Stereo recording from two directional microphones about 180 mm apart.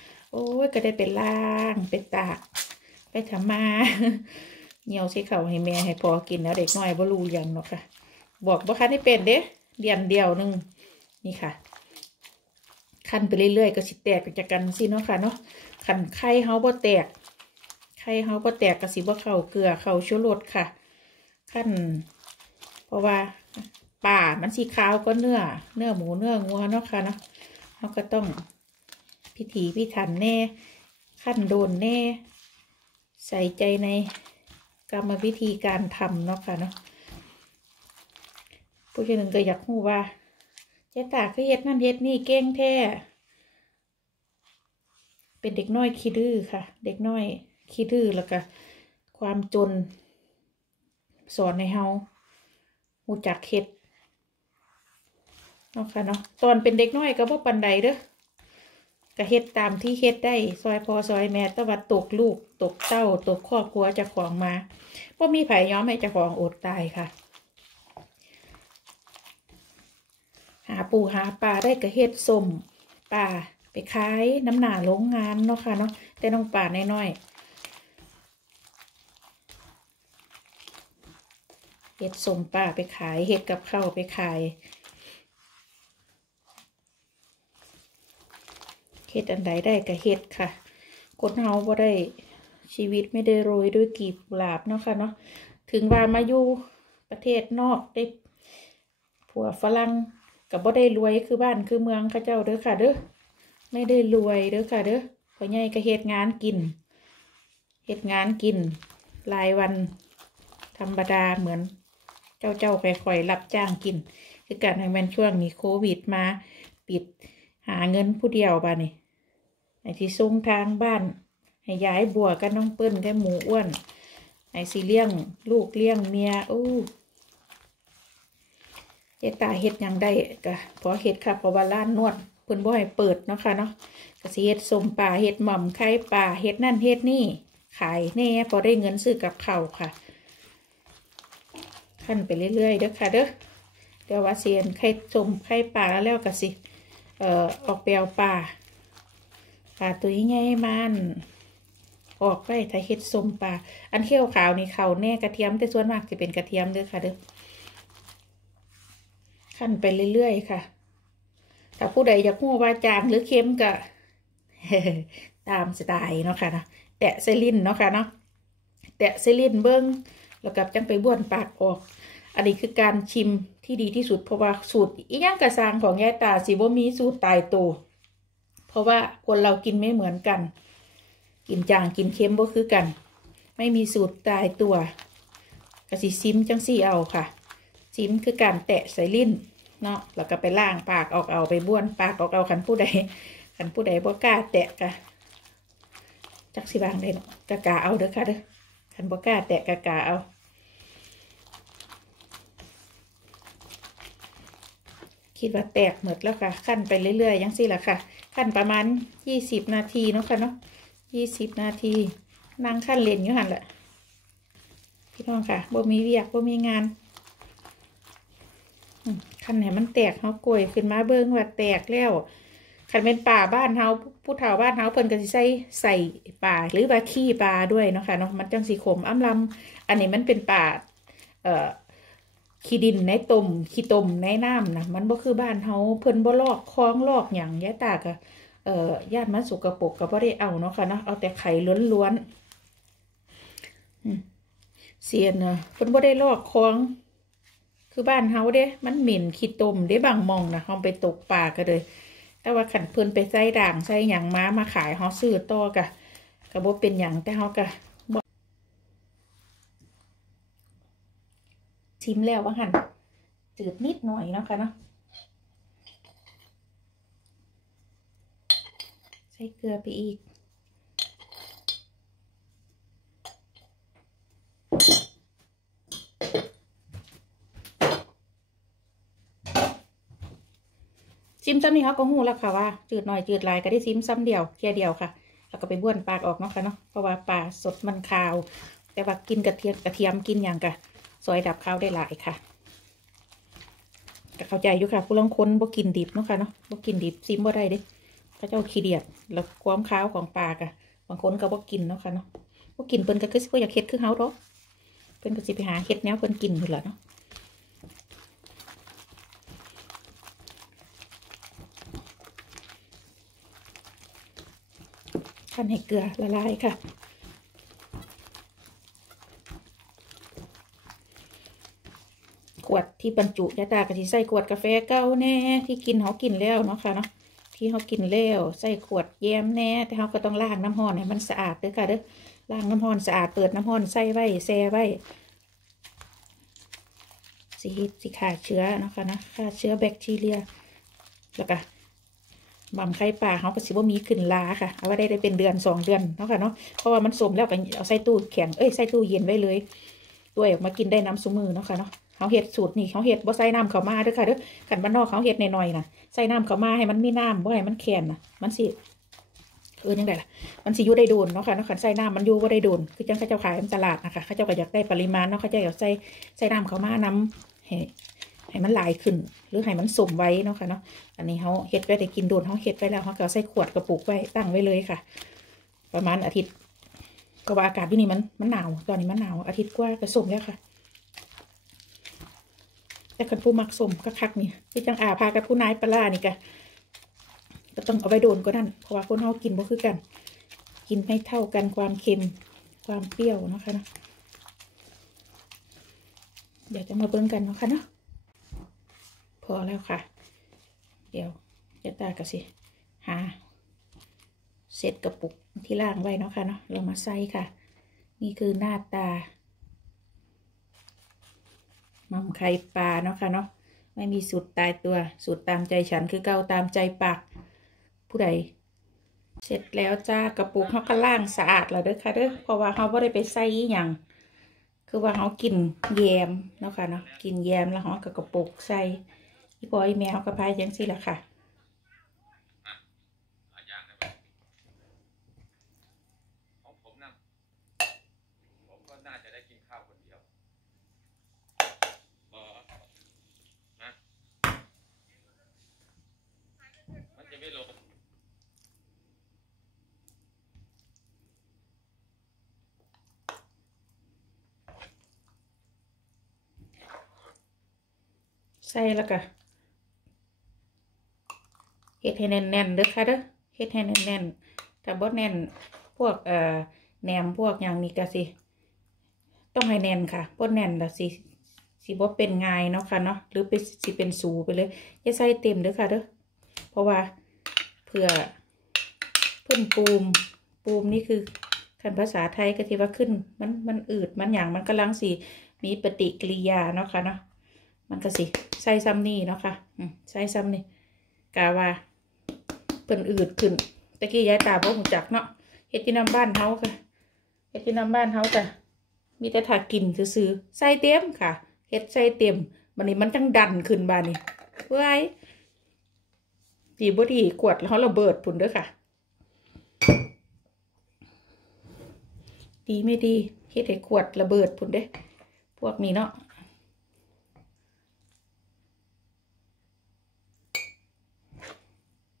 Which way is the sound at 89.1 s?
45° left (ahead or behind).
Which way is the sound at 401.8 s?
45° left (ahead or behind).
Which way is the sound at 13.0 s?
50° left (ahead or behind).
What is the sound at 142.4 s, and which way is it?
Speech, 45° left (ahead or behind).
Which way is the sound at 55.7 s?
45° left (ahead or behind).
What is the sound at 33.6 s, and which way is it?
Speech, 45° left (ahead or behind).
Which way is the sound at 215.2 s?
50° left (ahead or behind).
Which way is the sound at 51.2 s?
45° left (ahead or behind).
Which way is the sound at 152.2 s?
45° left (ahead or behind).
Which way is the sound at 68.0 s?
5° left (ahead or behind).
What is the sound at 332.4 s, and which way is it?
Speech, 40° left (ahead or behind).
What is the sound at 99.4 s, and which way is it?
A woman's voice, 40° left (ahead or behind).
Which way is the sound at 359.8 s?
45° left (ahead or behind).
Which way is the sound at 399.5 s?
45° left (ahead or behind).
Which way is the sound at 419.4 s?
45° left (ahead or behind).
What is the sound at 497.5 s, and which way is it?
A woman's voice, 10° left (ahead or behind).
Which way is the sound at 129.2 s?
50° left (ahead or behind).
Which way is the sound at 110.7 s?
50° left (ahead or behind).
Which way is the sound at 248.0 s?
45° left (ahead or behind).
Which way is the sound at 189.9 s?
45° left (ahead or behind).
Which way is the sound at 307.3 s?
20° right (ahead or behind).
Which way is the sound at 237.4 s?
45° left (ahead or behind).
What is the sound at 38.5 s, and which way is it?
Speech, 45° left (ahead or behind).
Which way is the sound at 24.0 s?
50° left (ahead or behind).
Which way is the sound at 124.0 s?
45° left (ahead or behind).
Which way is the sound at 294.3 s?
45° left (ahead or behind).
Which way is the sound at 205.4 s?
50° left (ahead or behind).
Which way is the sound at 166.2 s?
45° left (ahead or behind).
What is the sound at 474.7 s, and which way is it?
A woman's voice, 45° left (ahead or behind).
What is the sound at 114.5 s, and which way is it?
Speech, 50° left (ahead or behind).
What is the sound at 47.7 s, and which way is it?
Speech, 40° left (ahead or behind).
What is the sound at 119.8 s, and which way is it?
Speech, 45° left (ahead or behind).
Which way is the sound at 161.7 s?
45° left (ahead or behind).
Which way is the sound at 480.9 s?
45° left (ahead or behind).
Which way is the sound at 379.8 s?
35° left (ahead or behind).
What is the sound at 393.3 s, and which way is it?
Speech, 45° left (ahead or behind).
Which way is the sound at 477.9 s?
45° left (ahead or behind).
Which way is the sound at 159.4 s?
45° left (ahead or behind).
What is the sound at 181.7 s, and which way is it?
Speech, 45° left (ahead or behind).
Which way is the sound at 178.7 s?
40° left (ahead or behind).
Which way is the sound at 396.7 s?
40° left (ahead or behind).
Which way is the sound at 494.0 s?
45° left (ahead or behind).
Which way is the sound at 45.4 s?
40° left (ahead or behind).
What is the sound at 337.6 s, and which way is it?
Speech, 45° left (ahead or behind).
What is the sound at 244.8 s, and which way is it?
A woman's voice, 45° left (ahead or behind).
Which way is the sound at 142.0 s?
45° left (ahead or behind).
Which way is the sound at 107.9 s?
45° left (ahead or behind).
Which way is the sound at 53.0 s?
45° left (ahead or behind).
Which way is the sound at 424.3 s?
40° left (ahead or behind).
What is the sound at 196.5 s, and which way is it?
Speech, 45° left (ahead or behind).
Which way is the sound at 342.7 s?
40° left (ahead or behind).